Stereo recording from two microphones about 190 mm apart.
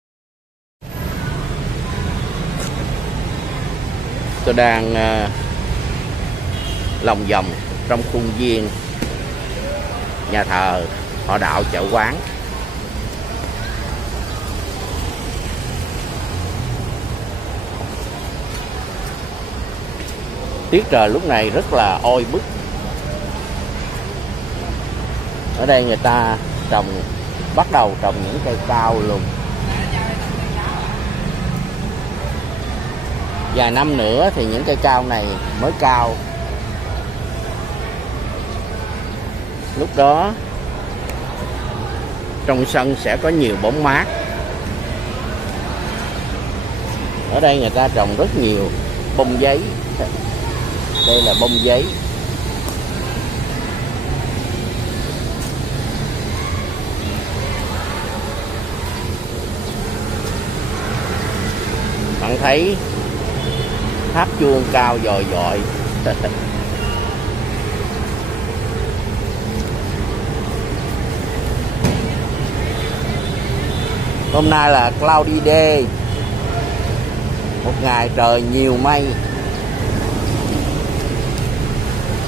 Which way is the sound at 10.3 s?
Centre (ahead or behind).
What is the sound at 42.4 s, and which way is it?
Speech, centre (ahead or behind).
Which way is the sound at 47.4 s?
35° right (ahead or behind).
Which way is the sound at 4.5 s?
Centre (ahead or behind).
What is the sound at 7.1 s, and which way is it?
Speech, centre (ahead or behind).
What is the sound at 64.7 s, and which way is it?
Speech, 10° left (ahead or behind).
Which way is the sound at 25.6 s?
20° right (ahead or behind).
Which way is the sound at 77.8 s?
15° right (ahead or behind).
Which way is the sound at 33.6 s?
25° right (ahead or behind).